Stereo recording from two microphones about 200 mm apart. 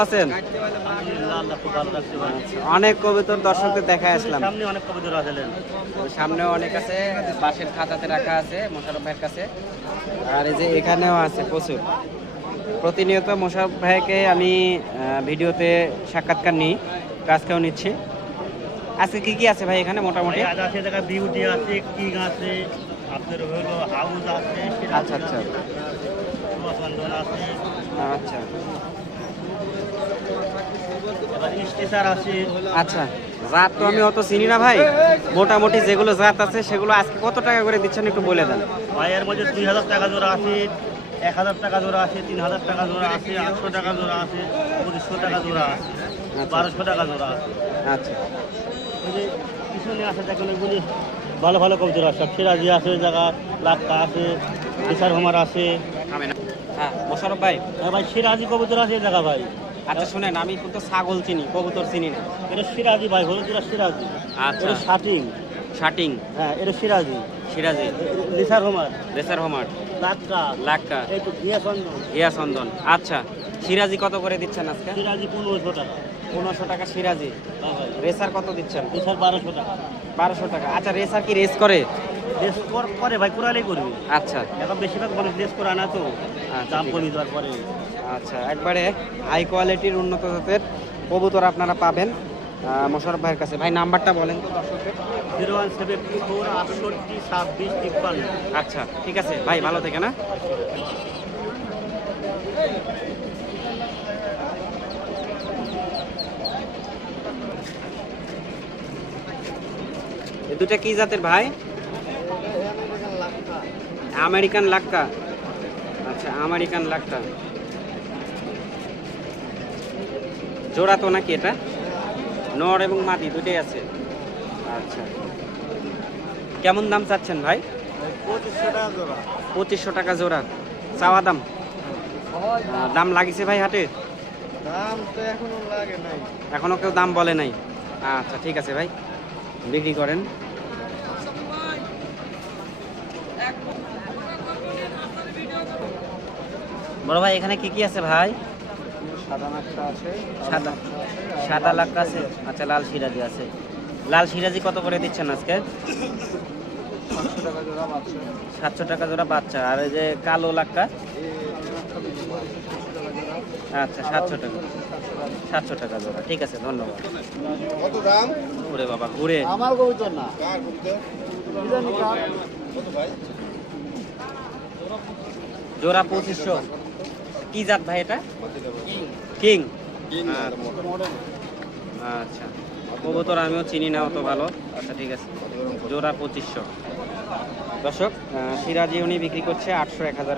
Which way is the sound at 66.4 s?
15° right (ahead or behind).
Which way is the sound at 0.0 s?
10° left (ahead or behind).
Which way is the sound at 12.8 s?
Centre (ahead or behind).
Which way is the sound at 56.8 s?
Centre (ahead or behind).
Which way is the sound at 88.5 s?
5° left (ahead or behind).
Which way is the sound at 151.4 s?
10° left (ahead or behind).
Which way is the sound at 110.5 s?
5° left (ahead or behind).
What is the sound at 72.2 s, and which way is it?
A man's voice, centre (ahead or behind).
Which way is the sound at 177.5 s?
5° left (ahead or behind).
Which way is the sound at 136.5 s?
5° left (ahead or behind).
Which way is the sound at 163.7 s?
10° left (ahead or behind).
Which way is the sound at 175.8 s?
10° left (ahead or behind).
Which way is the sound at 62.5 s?
35° right (ahead or behind).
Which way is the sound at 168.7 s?
5° left (ahead or behind).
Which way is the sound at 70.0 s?
20° right (ahead or behind).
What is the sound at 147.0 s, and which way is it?
Speech, 5° left (ahead or behind).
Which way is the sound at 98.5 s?
5° left (ahead or behind).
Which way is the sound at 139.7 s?
15° left (ahead or behind).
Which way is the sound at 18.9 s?
Centre (ahead or behind).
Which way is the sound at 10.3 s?
25° left (ahead or behind).